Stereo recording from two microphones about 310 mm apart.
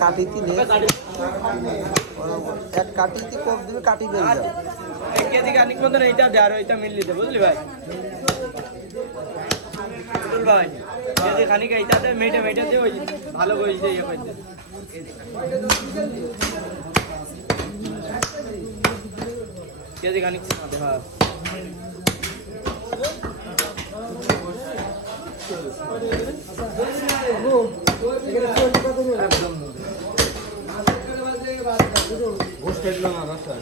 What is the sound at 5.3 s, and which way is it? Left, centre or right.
Speech, right.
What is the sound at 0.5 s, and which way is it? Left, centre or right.
Speech, right.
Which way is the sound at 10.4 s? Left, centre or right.
Right.